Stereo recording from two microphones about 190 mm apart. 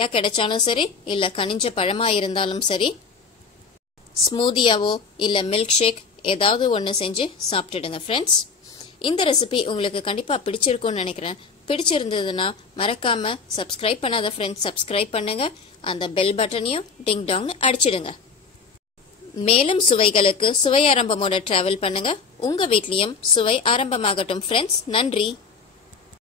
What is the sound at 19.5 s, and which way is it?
A woman's voice, 30° left (ahead or behind).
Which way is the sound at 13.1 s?
25° left (ahead or behind).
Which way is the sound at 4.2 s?
25° left (ahead or behind).